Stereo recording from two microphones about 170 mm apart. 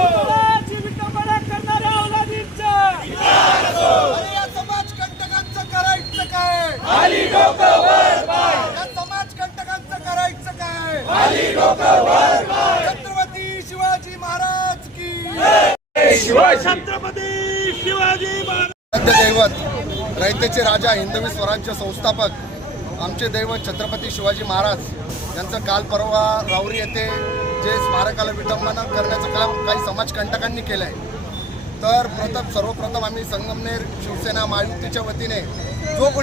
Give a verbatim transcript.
जीवितपणे करणाऱ्या औलादींचा अरे या समाज कंटकांचं करायचं काय? खाली डोकं वर पाय. या समाज कंटकांचं करायचं काय? खाली डोकं वर पाय. छत्रपती शिवाजी महाराज की छत्रपती शिवाजी महाराज. दैवत रयतेचे राजा हिंदवी स्वराज्य संस्थापक आमचे दैवत छत्रपती शिवाजी महाराज यांचं काल परवा राहुरी येथे जे स्मारकाला विटंबना करण्याचं काम काही समाजकंटकांनी केलं आहे. तर प्रथम सर्वप्रथम आम्ही संगमनेर शिवसेना महायुतीच्या वतीने जो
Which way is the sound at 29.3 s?
10° left (ahead or behind).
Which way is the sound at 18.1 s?
40° left (ahead or behind).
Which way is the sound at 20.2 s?
10° left (ahead or behind).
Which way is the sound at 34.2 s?
10° left (ahead or behind).